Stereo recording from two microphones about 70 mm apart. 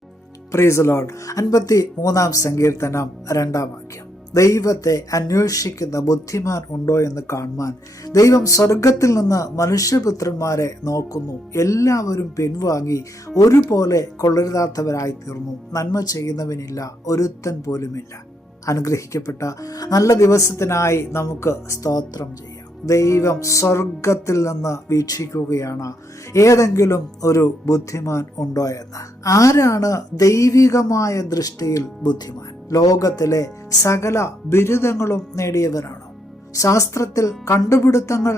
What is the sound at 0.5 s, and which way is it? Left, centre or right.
Speech, left.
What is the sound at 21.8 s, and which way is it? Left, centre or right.
Speech, left.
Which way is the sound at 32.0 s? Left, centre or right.
Left.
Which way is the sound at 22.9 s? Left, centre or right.
Left.